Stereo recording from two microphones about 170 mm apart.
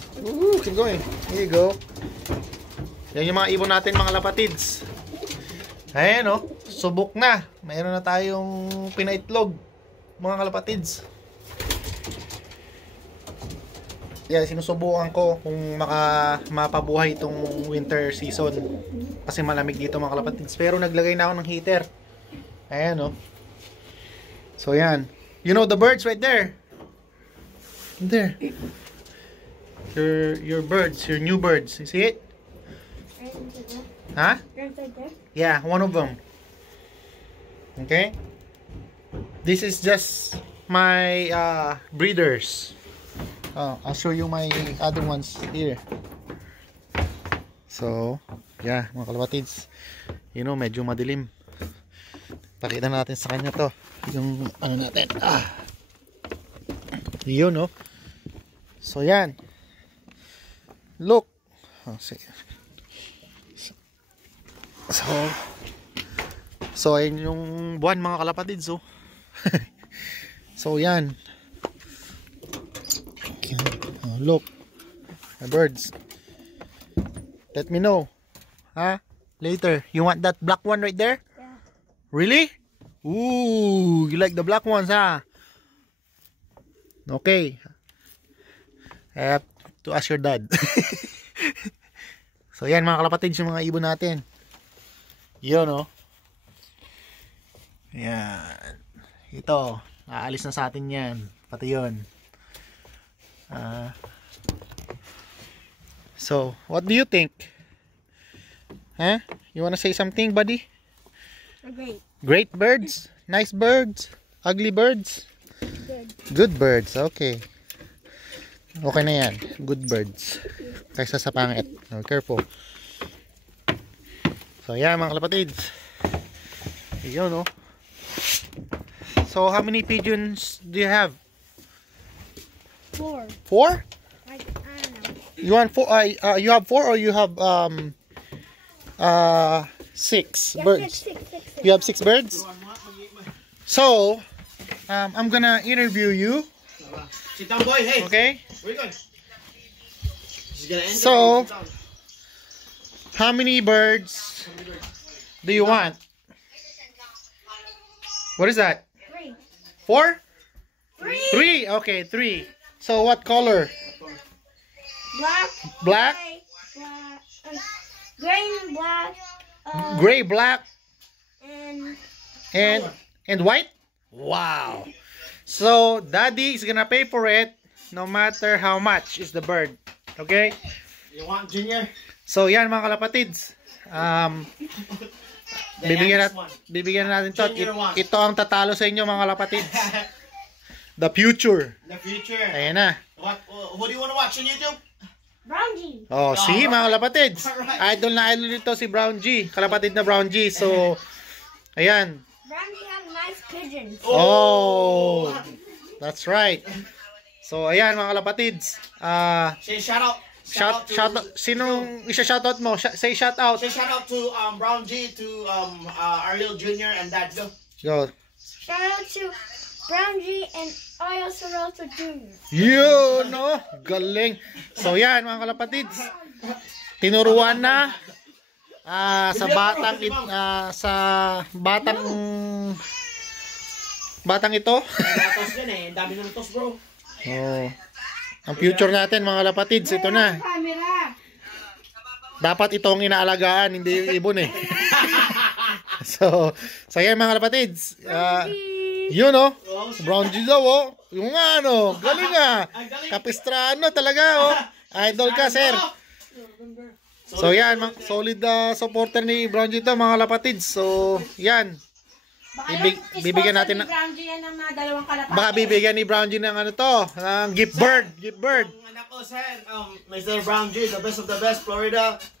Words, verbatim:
Ooh, keep going. Here you go. Yan yung mga ibon natin mga lapatids. Ayan o, subok na. Mayroon na tayong pinaitlog mga kalapatids. Yan, sinusubukan ko kung maka, mapabuhay itong winter season. Kasi malamig dito mga kalapatids. Pero naglagay na ako ng heater. Ayan o. So yan. You know the birds right there. There. Your, your birds, your new birds. You see it? Huh? Right there? Yeah, one of them. Okay? This is just my uh, breeders. Oh, I'll show you my other ones here. So, yeah, mga kalapatids. You know, medyo madilim. Pakita natin sa kanya to. Yung ano natin. Ah. Yun, no? So, yan. Look. Oh, see. So, so ayun yung buwan mga kalapatids. So, so yan. Oh, look, my birds. Let me know, huh? Later. You want that black one right there? Yeah. Really? Ooh, you like the black ones, huh? Okay. I have to ask your dad. So yan mga kalapatids yung mga ibon natin. Yun, no? Yan. Ito. Aalis na sa atin yan. Pati yun. Uh, so, what do you think? Huh? You wanna say something, buddy? Great. Great birds? Nice birds? Ugly birds? Good. Good birds. Okay. Okay na yan. Good birds. Kaysa sa pangit. Oh, careful. So, yeah, mga kalapatids. Yun, no? So, how many pigeons do you have? Four. Four? I, I don't know. You want four? Uh, uh, you have four, or you have um uh six yeah, birds? Six, six, six, six. You have six birds. So, um, I'm gonna interview you. Sit down, boy. Hey. Okay. Where you going? She's gonna enter. So, how many birds do you want? What is that? Three. Four? Three. Three. Okay, three. So what color? Black. Black. Gray, black. Uh, gray and black. Uh, gray, black. And. And and white. Wow. So Daddy is gonna pay for it, no matter how much is the bird. Okay. You want Junior? So yan mga kalapatids. Um. Bibigyan natin, bibigyan natin to. It, ito ang tatalo sa inyo mga kalapatids. The future. The future. Ayan na. What, uh, who do you want to watch on YouTube? Brown G. Oh, oh see, right. Mga kalapatids. Right. Idol na idol dito si Brown G. Kalapatid na Brown G. So, ayan. Brown G has nice pigeons. Oh. That's right. So, ayan mga kalapatids. Uh, Say shout out. Shout, shout, shout out. Sinong isa shout out mo? Say shout out. Say shout out to um, Brown G, to um, uh, Ariel Junior and Dad. Go. Go. Shout out to Brown G and Ariel Sorrelto Junior Yo, no? Galing. So yan mga kalapatids. Tinuruan na uh, sa batang uh, sa batang batang ito. Tos yan eh. Dami ng tos, bro. Oh. Ang future natin mga kalapatids, ito na. Dapat itong inaalagaan, hindi yung ibon eh. So, so yan mga kalapatids. Uh, yun o. Oh. Brown G daw o. Yung ano, galing ah. Kapistrano talaga o. Oh. Idol ka, sir. So yan, solid uh, supporter ni Brown G to mga kalapatids. So, yan. Bibig, bibigyan natin na Brown G yan ng mga dalawang kalapatids. Baka bibigyan ni Brown G ng ano to, ng gift bird, gift bird. Ang anak ko, sir, um, Mister Brown G, the best of the best, Florida.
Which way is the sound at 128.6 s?
20° right (ahead or behind).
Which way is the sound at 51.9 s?
Centre (ahead or behind).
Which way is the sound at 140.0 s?
25° right (ahead or behind).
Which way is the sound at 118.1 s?
15° right (ahead or behind).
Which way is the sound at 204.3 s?
5° right (ahead or behind).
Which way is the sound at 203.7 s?
10° right (ahead or behind).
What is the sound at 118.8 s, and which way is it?
Speech, 20° right (ahead or behind).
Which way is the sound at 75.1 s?
20° right (ahead or behind).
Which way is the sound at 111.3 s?
5° right (ahead or behind).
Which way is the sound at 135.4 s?
15° right (ahead or behind).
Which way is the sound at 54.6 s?
55° right (ahead or behind).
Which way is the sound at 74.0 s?
50° right (ahead or behind).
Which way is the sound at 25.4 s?
Centre (ahead or behind).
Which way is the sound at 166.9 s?
25° right (ahead or behind).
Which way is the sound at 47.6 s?
20° right (ahead or behind).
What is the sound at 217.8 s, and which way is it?
Speech, 5° right (ahead or behind).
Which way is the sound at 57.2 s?
45° right (ahead or behind).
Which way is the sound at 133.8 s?
40° right (ahead or behind).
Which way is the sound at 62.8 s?
55° right (ahead or behind).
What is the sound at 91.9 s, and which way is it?
Speech, 5° right (ahead or behind).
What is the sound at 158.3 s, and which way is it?
Speech, centre (ahead or behind).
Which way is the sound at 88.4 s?
10° right (ahead or behind).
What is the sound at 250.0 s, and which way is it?
Speech, centre (ahead or behind).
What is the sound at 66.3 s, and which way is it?
Drawer open or close, 20° right (ahead or behind).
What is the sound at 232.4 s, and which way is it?
Speech, 20° left (ahead or behind).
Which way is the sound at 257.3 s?
5° right (ahead or behind).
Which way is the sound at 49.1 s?
30° right (ahead or behind).